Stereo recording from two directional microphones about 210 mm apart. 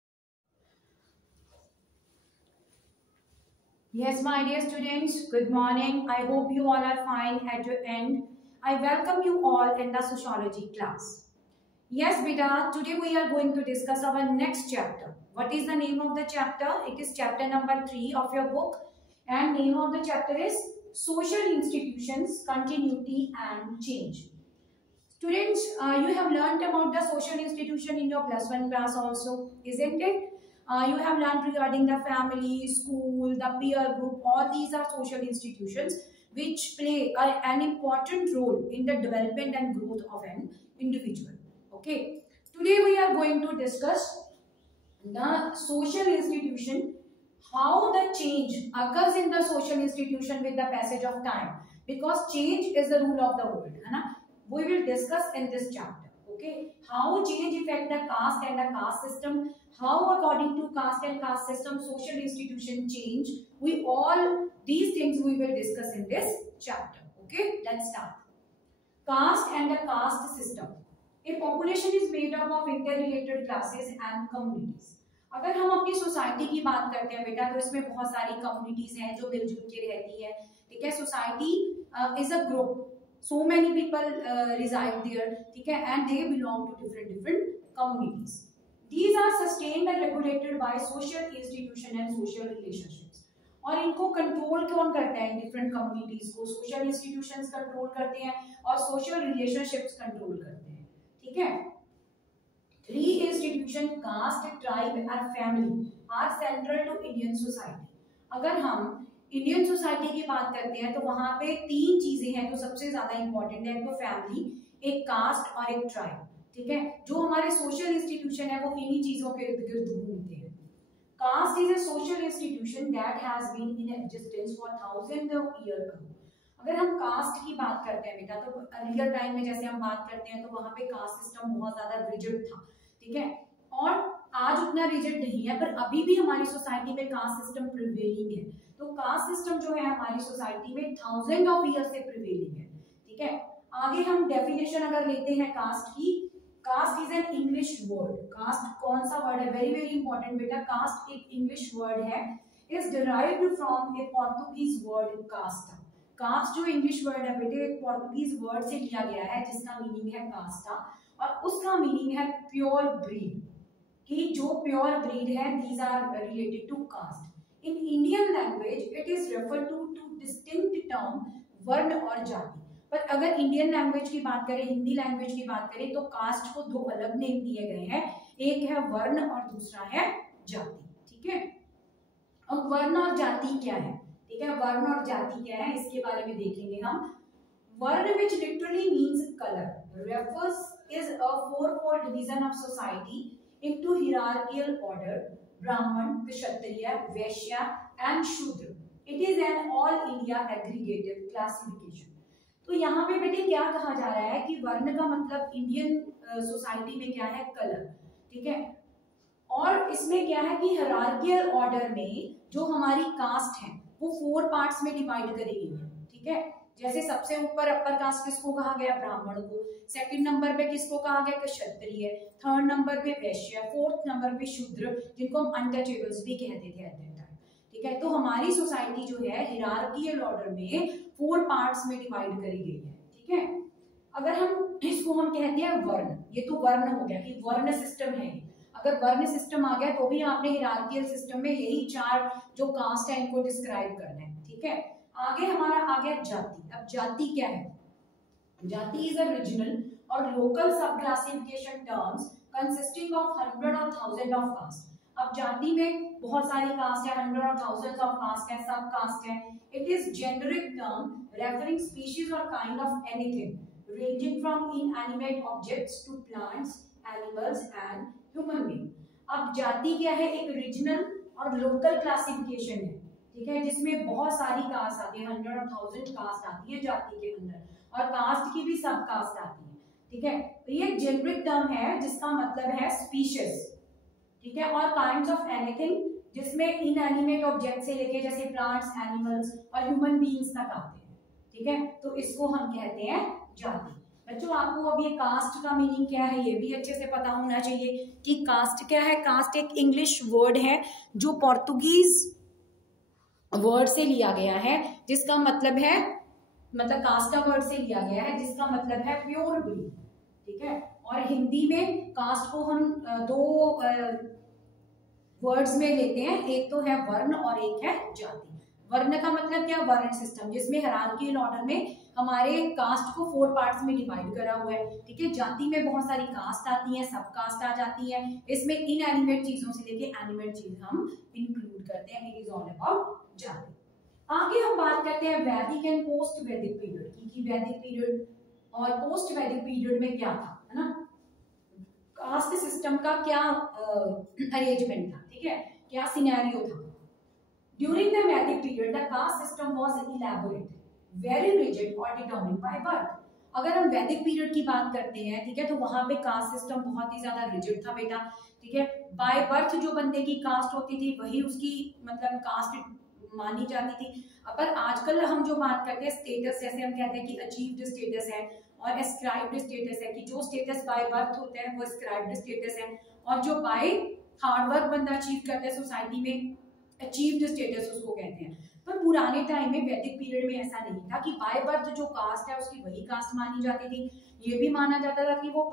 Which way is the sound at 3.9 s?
5° left (ahead or behind).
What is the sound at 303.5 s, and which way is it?
A woman's voice, 20° left (ahead or behind).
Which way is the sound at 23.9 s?
Centre (ahead or behind).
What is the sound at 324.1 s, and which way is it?
A woman's voice, centre (ahead or behind).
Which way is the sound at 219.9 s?
Centre (ahead or behind).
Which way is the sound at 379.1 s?
Centre (ahead or behind).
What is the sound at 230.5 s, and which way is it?
A woman's voice, centre (ahead or behind).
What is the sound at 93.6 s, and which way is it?
A woman's voice, 5° left (ahead or behind).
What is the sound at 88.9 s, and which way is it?
A woman's voice, centre (ahead or behind).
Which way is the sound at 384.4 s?
5° left (ahead or behind).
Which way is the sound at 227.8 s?
Centre (ahead or behind).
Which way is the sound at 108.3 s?
5° left (ahead or behind).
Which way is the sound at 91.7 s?
5° left (ahead or behind).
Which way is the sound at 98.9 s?
5° left (ahead or behind).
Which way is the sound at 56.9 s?
5° left (ahead or behind).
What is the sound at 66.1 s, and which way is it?
A woman's voice, 10° left (ahead or behind).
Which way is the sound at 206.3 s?
5° left (ahead or behind).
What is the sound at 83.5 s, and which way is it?
A woman's voice, centre (ahead or behind).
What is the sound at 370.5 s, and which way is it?
A woman's voice, centre (ahead or behind).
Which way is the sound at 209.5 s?
5° left (ahead or behind).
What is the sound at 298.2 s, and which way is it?
A woman's voice, 60° left (ahead or behind).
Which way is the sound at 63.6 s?
5° left (ahead or behind).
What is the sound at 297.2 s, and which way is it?
A woman's voice, 50° left (ahead or behind).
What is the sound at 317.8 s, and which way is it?
Bow-wow, centre (ahead or behind).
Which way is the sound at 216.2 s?
Centre (ahead or behind).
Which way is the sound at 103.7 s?
5° left (ahead or behind).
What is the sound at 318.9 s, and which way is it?
A woman's voice, centre (ahead or behind).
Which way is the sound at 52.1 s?
5° left (ahead or behind).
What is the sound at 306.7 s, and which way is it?
A woman's voice, 55° left (ahead or behind).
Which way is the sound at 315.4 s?
Centre (ahead or behind).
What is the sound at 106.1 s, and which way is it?
A woman's voice, 5° left (ahead or behind).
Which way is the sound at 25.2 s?
Centre (ahead or behind).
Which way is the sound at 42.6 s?
Centre (ahead or behind).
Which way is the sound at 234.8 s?
5° left (ahead or behind).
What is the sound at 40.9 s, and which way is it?
A woman's voice, centre (ahead or behind).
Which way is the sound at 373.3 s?
Centre (ahead or behind).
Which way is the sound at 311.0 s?
10° left (ahead or behind).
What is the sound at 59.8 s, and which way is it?
A woman's voice, 5° left (ahead or behind).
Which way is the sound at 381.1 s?
5° left (ahead or behind).